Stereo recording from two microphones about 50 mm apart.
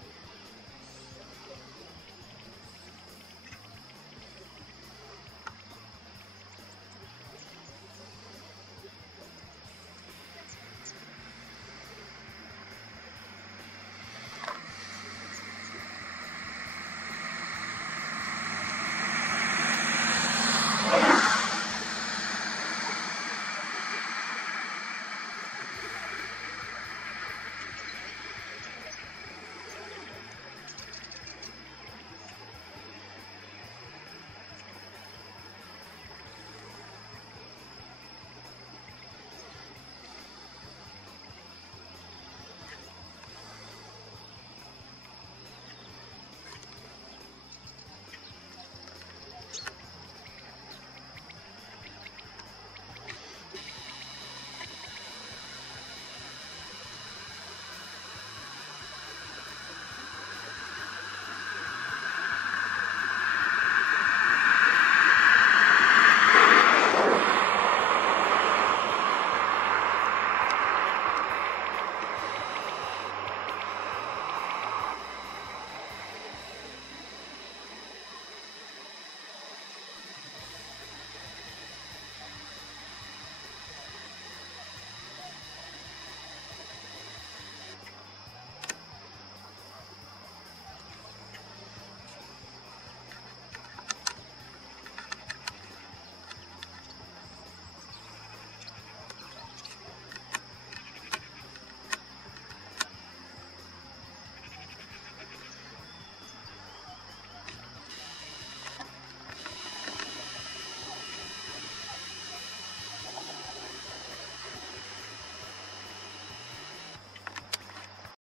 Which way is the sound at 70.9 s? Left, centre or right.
Right.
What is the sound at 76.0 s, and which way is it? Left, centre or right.
Hair dryer, right.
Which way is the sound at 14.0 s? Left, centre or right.
Right.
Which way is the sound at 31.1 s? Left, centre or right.
Right.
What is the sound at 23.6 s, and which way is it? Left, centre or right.
Vehicle, left.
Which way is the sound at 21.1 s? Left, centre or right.
Centre.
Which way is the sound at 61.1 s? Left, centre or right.
Centre.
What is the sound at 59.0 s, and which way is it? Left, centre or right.
Music, centre.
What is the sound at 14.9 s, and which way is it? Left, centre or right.
Vehicle, right.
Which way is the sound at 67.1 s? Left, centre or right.
Right.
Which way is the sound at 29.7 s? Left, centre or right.
Centre.